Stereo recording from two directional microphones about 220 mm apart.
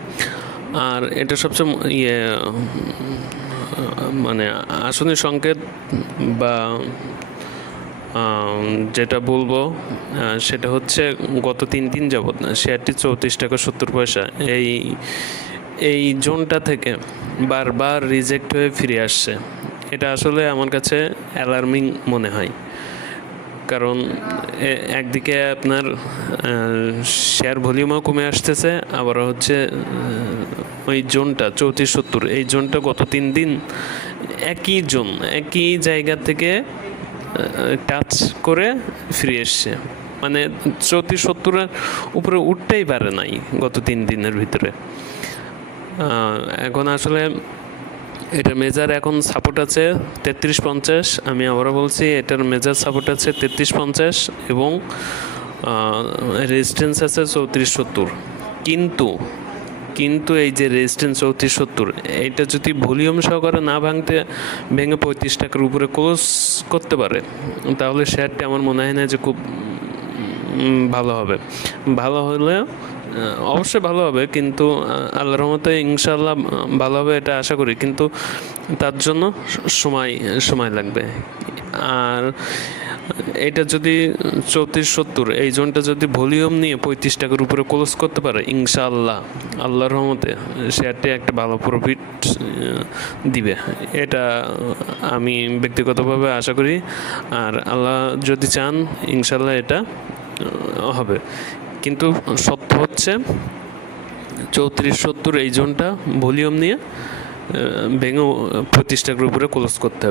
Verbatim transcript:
আর এটা সবচেয়ে ইয়ে মানে আসনি সংকেত বা যেটা বলবো সেটা হচ্ছে গত তিন দিন যাবত না শেয়ারটি চৌত্রিশ টাকা সত্তর পয়সা এই এই জোনটা থেকে বারবার রিজেক্ট হয়ে ফিরে আসছে। এটা আসলে আমার কাছে অ্যালার্মিং মনে হয়, কারণ একদিকে আপনার শেয়ার ভলিউমও কমে আসতেছে, আবার হচ্ছে ওই জোনটা চৌত্রিশ সত্তর এই জোনটা গত তিন দিন একই জোন একই জায়গা থেকে টাচ করে ফিরে এসছে, মানে চৌত্রিশ সত্তরের উপরে উঠতেই পারে নাই গত তিন দিনের ভিতরে। এখন আসলে এটার মেজার এখন সাপোর্ট আছে তেত্রিশ পঞ্চাশ, আমি আবারও বলছি এটার মেজার সাপোর্ট আছে তেত্রিশ পঞ্চাশ এবং রেজিস্ট্যান্স আছে চৌত্রিশ সত্তর। কিন্তু কিন্তু এই যে রেজিস্ট্যান্স চৌত্রিশ সত্তর এইটা যদি ভলিউম সহকারে না ভাঙতে ভেঙে পঁয়ত্রিশ টাকার উপরে ক্লোজ করতে পারে তাহলে শেয়ারটি আমার মনে হয় না যে খুব ভালো হবে। ভালো হলে অবশ্যই ভালো হবে, কিন্তু আল্লাহর রহমতে ইনশাআল্লাহ ভালো হবে এটা আশা করি, কিন্তু তার জন্য সময় সময় লাগবে। আর এটা যদি চৌত্রিশ সত্তর এই জোনটা যদি ভলিউম নিয়ে পঁয়ত্রিশ টাকার উপরে ক্লোজ করতে পারে ইনশাআল্লাহ আল্লাহর রহমতে শেয়ারটি একটা ভালো প্রফিট দিবে, এটা আমি ব্যক্তিগতভাবে আশা করি। আর আল্লাহ যদি চান ইনশাআল্লাহ এটা হবে, কিন্তু সত্য হচ্ছে চৌত্রিশ সত্তর এই জোনটা ভলিউম নিয়ে ভেঙে পঁয়ত্রিশ টাকার উপরে ক্লোজ করতে হবে।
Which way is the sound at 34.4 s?
50° right (ahead or behind).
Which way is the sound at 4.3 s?
50° right (ahead or behind).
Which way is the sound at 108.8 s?
50° right (ahead or behind).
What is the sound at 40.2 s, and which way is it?
A man's voice, 50° right (ahead or behind).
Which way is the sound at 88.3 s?
50° right (ahead or behind).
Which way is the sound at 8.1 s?
50° right (ahead or behind).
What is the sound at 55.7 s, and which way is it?
Speech, 50° right (ahead or behind).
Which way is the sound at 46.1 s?
50° right (ahead or behind).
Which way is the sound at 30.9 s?
50° right (ahead or behind).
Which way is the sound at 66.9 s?
50° right (ahead or behind).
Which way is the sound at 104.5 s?
50° right (ahead or behind).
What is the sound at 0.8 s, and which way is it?
Speech, 55° right (ahead or behind).